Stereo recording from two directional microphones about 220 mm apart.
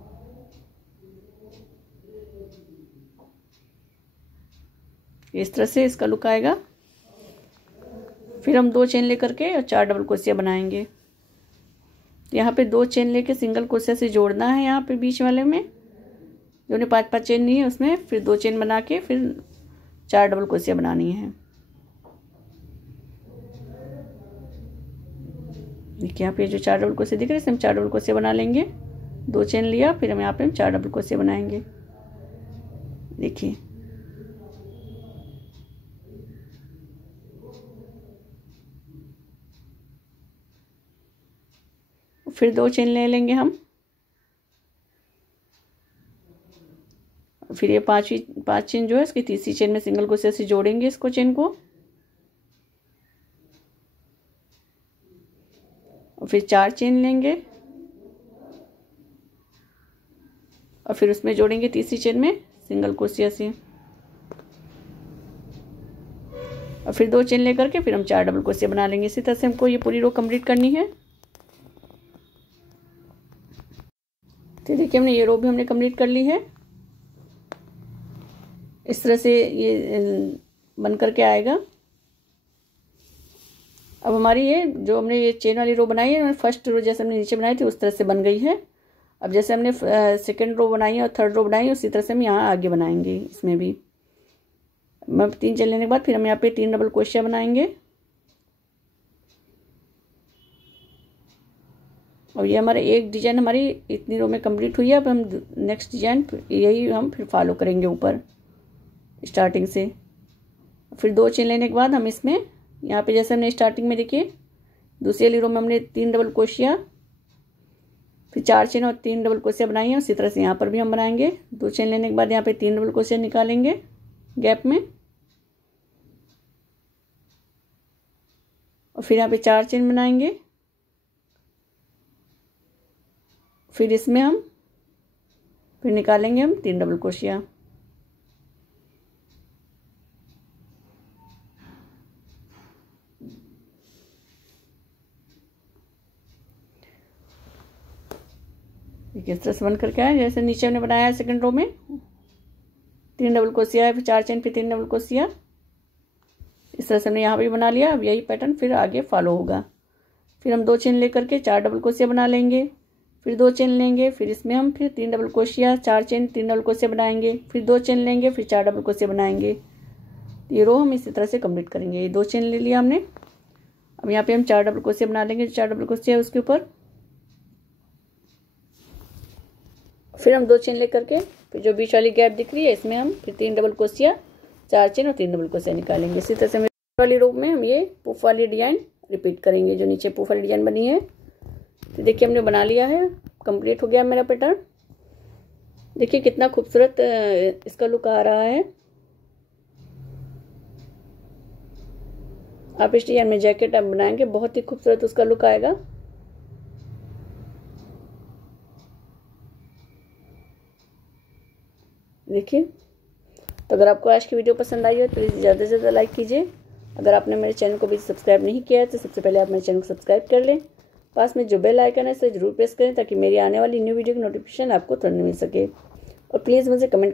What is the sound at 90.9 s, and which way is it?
A woman's voice, 15° right (ahead or behind).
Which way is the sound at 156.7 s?
10° right (ahead or behind).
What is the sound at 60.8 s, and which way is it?
Speech, centre (ahead or behind).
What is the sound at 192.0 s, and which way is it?
Speech, 20° right (ahead or behind).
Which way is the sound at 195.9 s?
20° right (ahead or behind).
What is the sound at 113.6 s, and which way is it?
Speech, 15° right (ahead or behind).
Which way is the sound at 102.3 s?
15° right (ahead or behind).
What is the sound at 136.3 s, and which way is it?
Speech, 10° right (ahead or behind).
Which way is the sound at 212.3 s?
20° right (ahead or behind).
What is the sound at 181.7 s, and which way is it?
Speech, 20° right (ahead or behind).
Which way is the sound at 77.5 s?
50° left (ahead or behind).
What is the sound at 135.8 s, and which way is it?
Speech, 15° right (ahead or behind).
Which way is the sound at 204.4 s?
20° right (ahead or behind).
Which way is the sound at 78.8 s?
10° right (ahead or behind).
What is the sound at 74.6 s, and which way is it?
Speech, 15° right (ahead or behind).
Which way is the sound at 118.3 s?
10° right (ahead or behind).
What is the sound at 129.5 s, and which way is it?
Speech, 10° right (ahead or behind).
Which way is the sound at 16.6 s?
5° right (ahead or behind).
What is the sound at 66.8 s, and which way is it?
Speech, centre (ahead or behind).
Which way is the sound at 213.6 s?
20° right (ahead or behind).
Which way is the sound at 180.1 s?
15° right (ahead or behind).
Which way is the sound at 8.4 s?
10° right (ahead or behind).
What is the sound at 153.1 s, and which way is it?
Speech, 15° right (ahead or behind).